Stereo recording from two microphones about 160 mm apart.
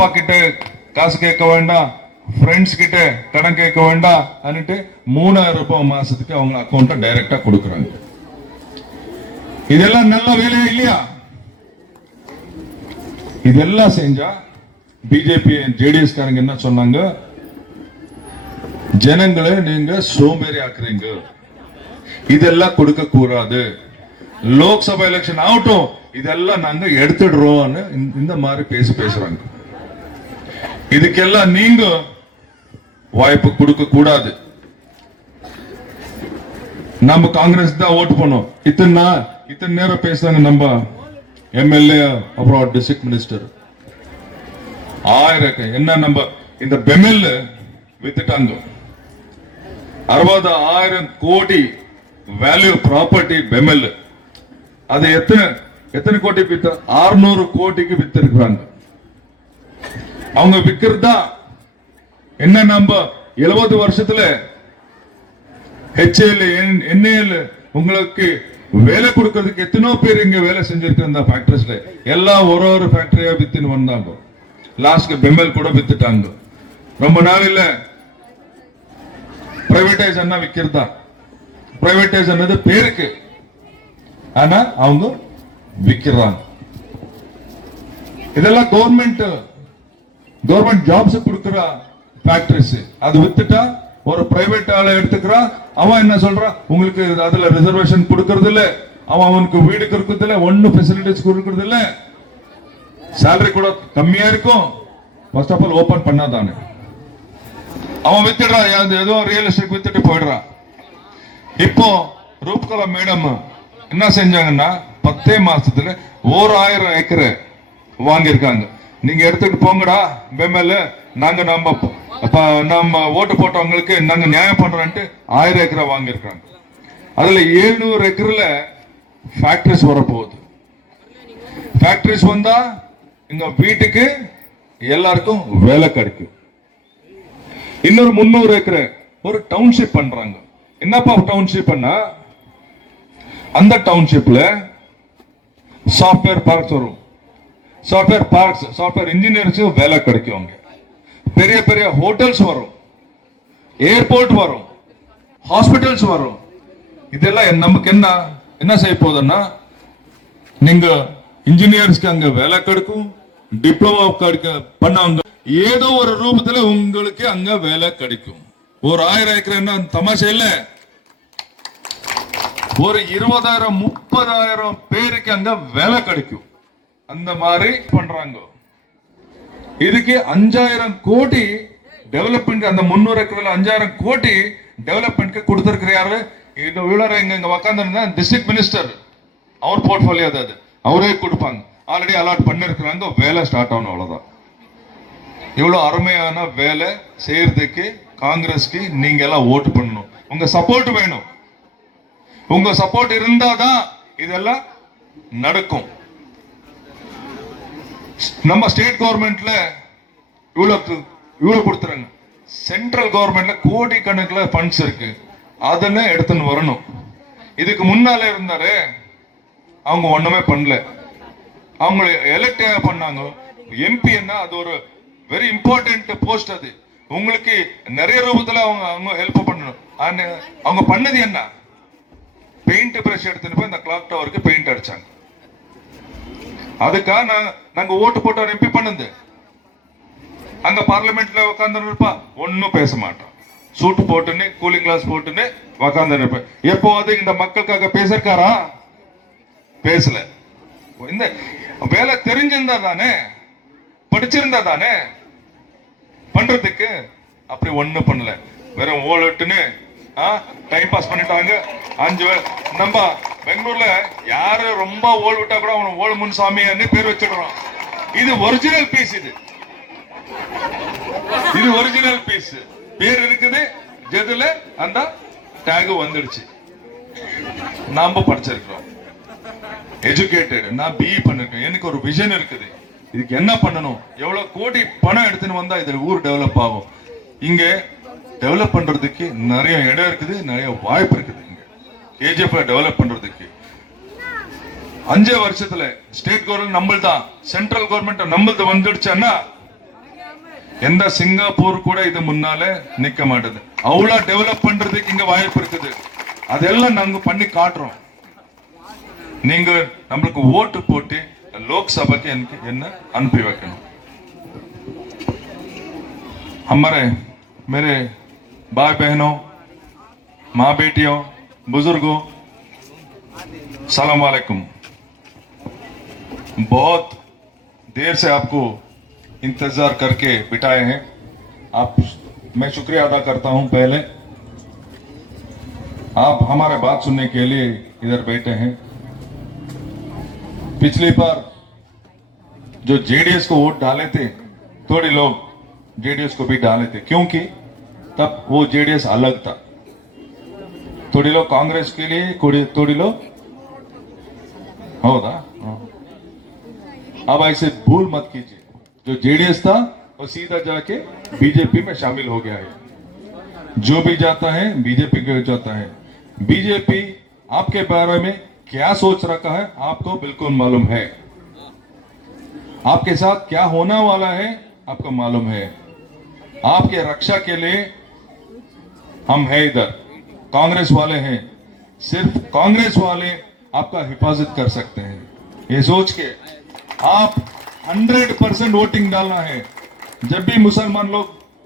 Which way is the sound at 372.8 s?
45° right (ahead or behind).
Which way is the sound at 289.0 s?
50° right (ahead or behind).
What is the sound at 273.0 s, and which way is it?
A man's voice, 50° right (ahead or behind).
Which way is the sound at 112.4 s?
55° right (ahead or behind).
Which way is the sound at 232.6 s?
45° right (ahead or behind).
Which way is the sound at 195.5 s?
50° right (ahead or behind).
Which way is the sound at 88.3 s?
55° right (ahead or behind).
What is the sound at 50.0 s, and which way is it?
A man's voice, 55° right (ahead or behind).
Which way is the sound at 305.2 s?
15° right (ahead or behind).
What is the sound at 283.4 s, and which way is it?
A man's voice, 20° right (ahead or behind).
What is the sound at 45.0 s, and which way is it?
Speech, 55° right (ahead or behind).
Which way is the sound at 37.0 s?
55° right (ahead or behind).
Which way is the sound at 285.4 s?
20° right (ahead or behind).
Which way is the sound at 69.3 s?
55° right (ahead or behind).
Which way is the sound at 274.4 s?
15° right (ahead or behind).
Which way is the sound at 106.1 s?
55° right (ahead or behind).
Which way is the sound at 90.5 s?
55° right (ahead or behind).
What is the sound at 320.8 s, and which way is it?
Speech, 55° right (ahead or behind).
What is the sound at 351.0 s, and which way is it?
Speech, 45° right (ahead or behind).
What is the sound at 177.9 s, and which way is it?
A man's voice, 45° right (ahead or behind).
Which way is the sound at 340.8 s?
45° right (ahead or behind).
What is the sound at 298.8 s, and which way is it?
Speech, 50° right (ahead or behind).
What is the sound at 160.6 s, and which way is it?
A man's voice, 40° left (ahead or behind).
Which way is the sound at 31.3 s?
55° right (ahead or behind).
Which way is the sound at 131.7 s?
55° right (ahead or behind).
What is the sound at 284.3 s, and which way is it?
Speech, 50° right (ahead or behind).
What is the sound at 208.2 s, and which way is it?
A man's voice, 50° right (ahead or behind).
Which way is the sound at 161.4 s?
40° left (ahead or behind).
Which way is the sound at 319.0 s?
15° right (ahead or behind).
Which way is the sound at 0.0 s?
55° right (ahead or behind).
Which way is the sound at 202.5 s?
50° right (ahead or behind).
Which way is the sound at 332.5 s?
50° right (ahead or behind).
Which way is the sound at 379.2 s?
45° right (ahead or behind).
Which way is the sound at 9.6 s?
55° right (ahead or behind).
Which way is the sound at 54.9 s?
55° right (ahead or behind).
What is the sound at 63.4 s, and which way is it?
A man's voice, 55° right (ahead or behind).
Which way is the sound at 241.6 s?
40° right (ahead or behind).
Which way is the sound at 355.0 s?
45° right (ahead or behind).